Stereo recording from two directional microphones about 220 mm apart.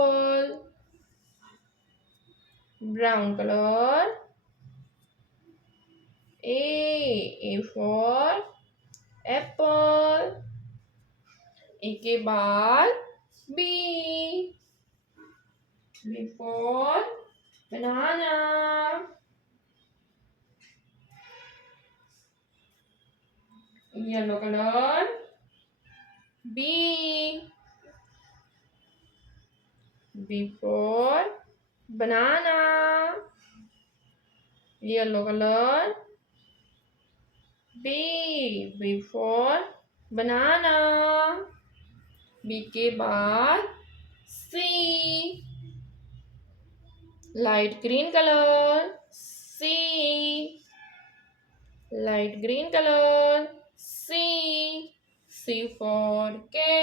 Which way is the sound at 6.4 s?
40° left (ahead or behind).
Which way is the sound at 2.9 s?
40° left (ahead or behind).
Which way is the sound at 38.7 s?
35° left (ahead or behind).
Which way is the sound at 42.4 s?
20° left (ahead or behind).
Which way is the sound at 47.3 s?
20° left (ahead or behind).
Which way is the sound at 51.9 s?
30° left (ahead or behind).